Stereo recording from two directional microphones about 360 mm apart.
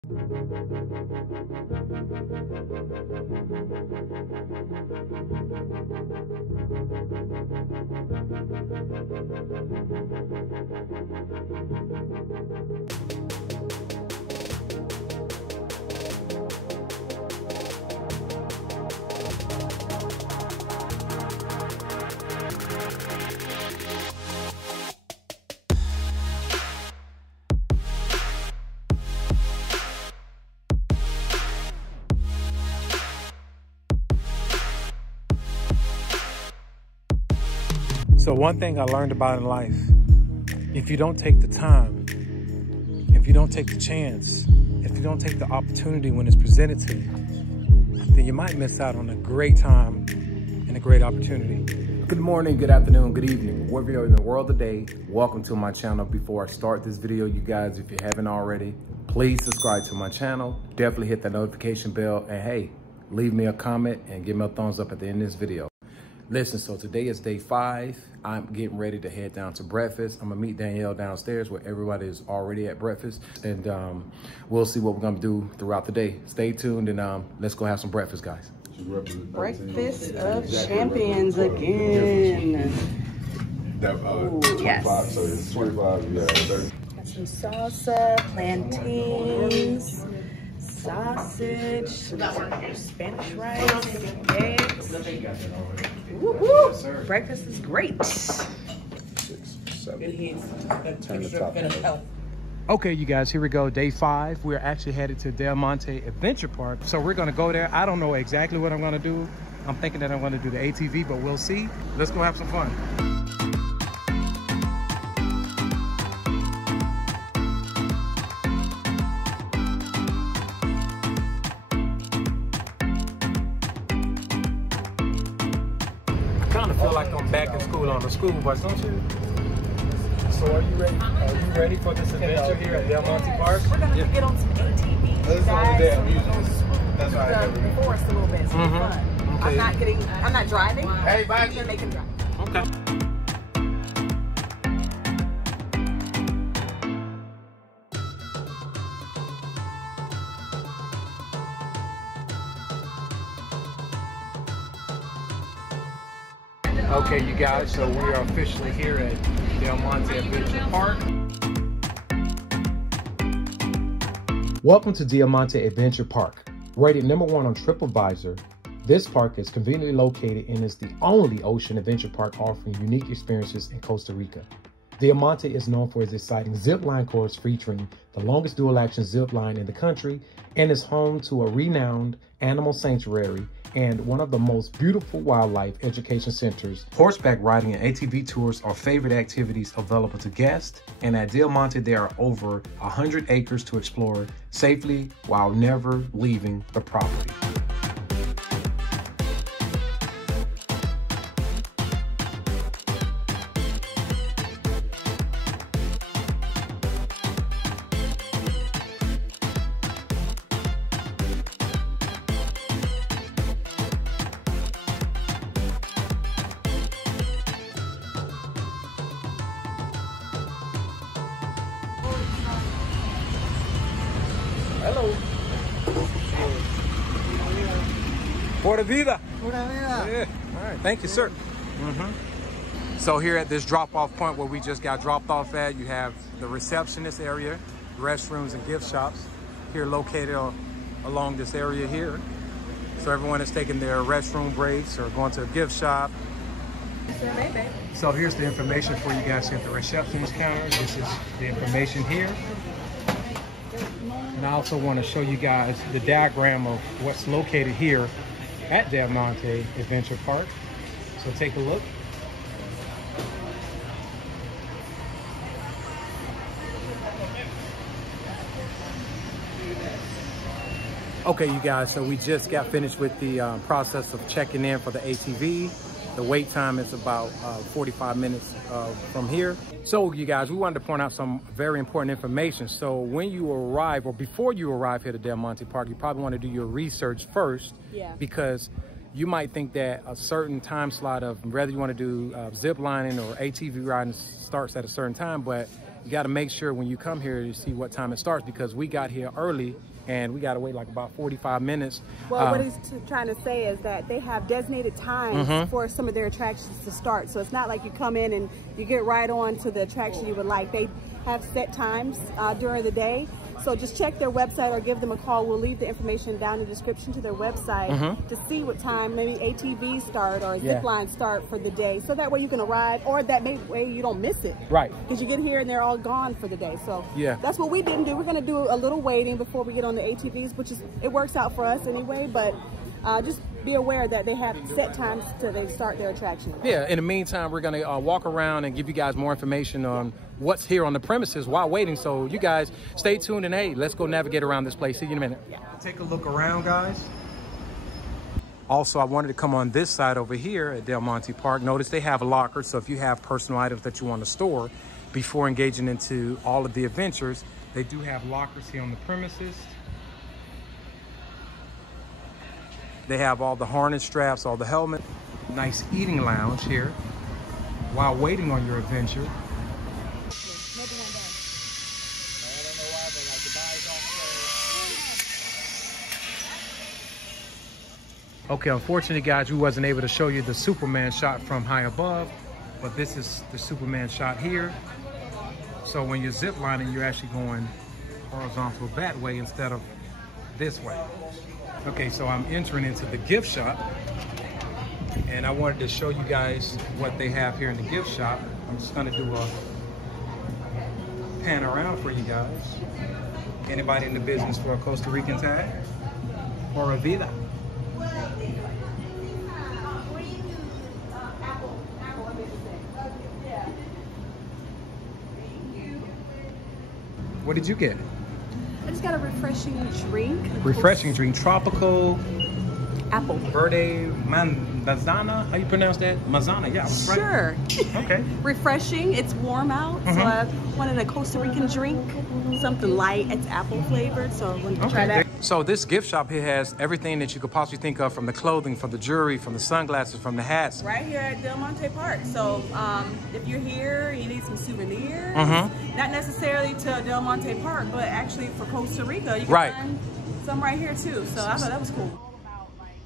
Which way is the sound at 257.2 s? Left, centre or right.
Centre.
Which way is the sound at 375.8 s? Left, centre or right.
Centre.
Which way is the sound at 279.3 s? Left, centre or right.
Centre.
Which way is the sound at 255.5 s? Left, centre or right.
Right.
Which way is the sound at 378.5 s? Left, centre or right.
Centre.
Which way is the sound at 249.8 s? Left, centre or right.
Centre.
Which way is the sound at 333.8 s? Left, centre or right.
Centre.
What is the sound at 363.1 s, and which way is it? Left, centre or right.
Speech, centre.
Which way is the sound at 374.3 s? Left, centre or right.
Centre.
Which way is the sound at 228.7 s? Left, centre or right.
Centre.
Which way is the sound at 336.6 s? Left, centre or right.
Centre.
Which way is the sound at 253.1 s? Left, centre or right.
Centre.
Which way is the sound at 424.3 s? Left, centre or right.
Centre.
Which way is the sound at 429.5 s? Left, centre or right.
Centre.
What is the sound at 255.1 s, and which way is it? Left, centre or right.
Speech, centre.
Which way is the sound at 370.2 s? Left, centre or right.
Centre.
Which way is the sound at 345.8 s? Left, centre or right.
Centre.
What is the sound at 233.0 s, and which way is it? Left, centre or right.
Speech, centre.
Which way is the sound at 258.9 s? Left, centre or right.
Right.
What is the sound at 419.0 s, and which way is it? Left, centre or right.
A woman's voice, centre.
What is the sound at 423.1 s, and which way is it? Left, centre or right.
A woman's voice, centre.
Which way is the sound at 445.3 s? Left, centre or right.
Centre.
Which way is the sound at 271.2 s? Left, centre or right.
Centre.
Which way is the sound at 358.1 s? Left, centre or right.
Right.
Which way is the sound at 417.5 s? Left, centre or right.
Centre.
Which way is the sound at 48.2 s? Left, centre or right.
Centre.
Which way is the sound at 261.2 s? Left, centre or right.
Centre.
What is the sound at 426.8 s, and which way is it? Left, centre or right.
A woman's voice, centre.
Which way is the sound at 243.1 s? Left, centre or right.
Centre.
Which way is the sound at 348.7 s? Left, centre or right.
Centre.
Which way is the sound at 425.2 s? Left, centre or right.
Right.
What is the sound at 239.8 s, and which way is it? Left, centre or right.
Speech, centre.